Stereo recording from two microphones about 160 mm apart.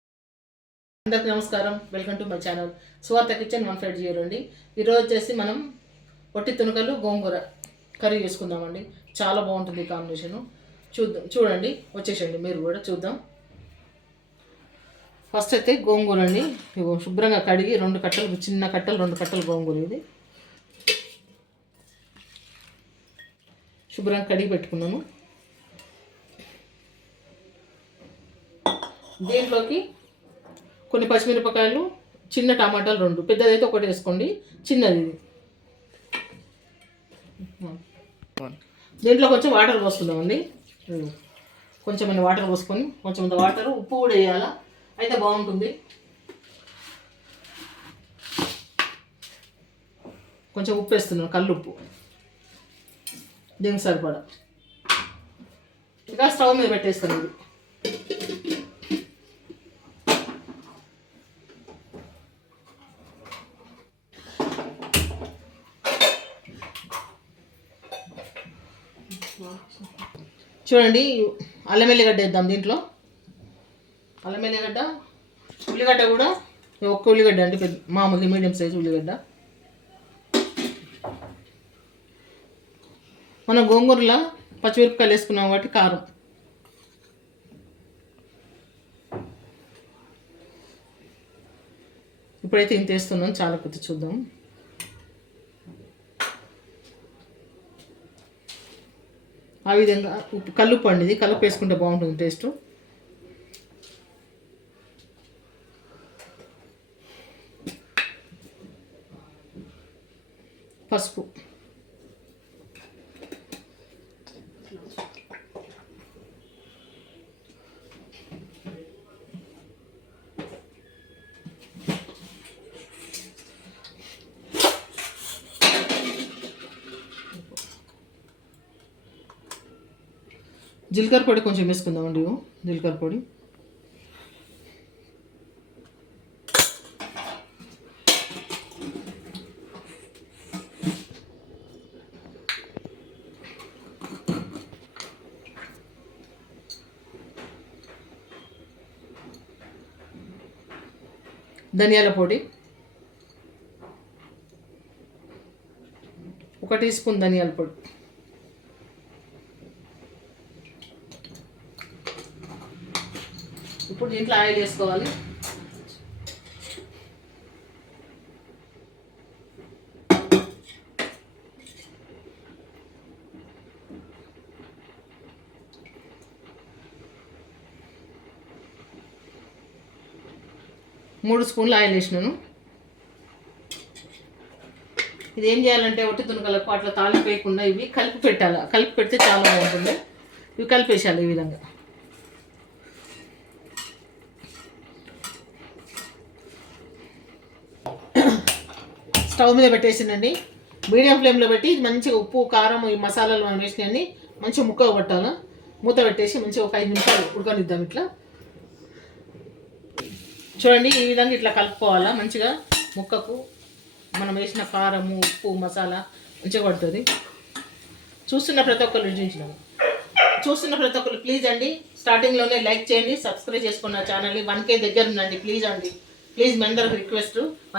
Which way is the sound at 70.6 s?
60° left (ahead or behind).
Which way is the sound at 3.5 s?
35° right (ahead or behind).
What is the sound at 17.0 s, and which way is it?
Speech, 30° left (ahead or behind).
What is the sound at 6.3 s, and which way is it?
Speech, 30° right (ahead or behind).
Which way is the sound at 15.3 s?
60° left (ahead or behind).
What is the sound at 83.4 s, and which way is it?
Speech, 50° left (ahead or behind).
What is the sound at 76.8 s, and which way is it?
A woman's voice, 60° left (ahead or behind).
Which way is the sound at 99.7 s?
50° left (ahead or behind).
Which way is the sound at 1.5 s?
40° right (ahead or behind).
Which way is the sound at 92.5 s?
65° left (ahead or behind).